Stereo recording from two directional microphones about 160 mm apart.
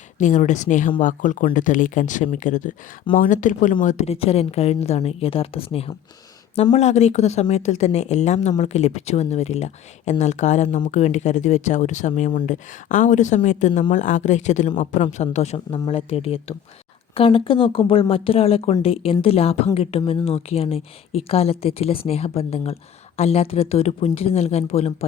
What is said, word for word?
നിങ്ങളുടെ സ്നേഹം വാക്കുകൾ കൊണ്ട് തെളിയിക്കാൻ ശ്രമിക്കരുത്. മൗനത്തിൽ പോലും അത് തിരിച്ചറിയാൻ കഴിയുന്നതാണ് യഥാർത്ഥ സ്നേഹം. നമ്മൾ ആഗ്രഹിക്കുന്ന സമയത്തിൽ തന്നെ എല്ലാം നമ്മൾക്ക് ലഭിച്ചുവെന്ന് വരില്ല. എന്നാൽ കാലം നമുക്ക് വേണ്ടി കരുതി വെച്ച ഒരു സമയമുണ്ട്. ആ ഒരു സമയത്ത് നമ്മൾ ആഗ്രഹിച്ചതിലും അപ്പുറം സന്തോഷം നമ്മളെ തേടിയെത്തും. കണക്ക് നോക്കുമ്പോൾ മറ്റൊരാളെ കൊണ്ട് എന്ത് ലാഭം കിട്ടുമെന്ന് നോക്കിയാണ് ഇക്കാലത്തെ ചില സ്നേഹബന്ധങ്ങൾ. അല്ലാത്തിടത്ത് ഒരു പുഞ്ചിരി നൽകാൻ പോലും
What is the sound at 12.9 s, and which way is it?
Speech, 55° left (ahead or behind).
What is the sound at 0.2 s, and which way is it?
A woman's voice, 50° left (ahead or behind).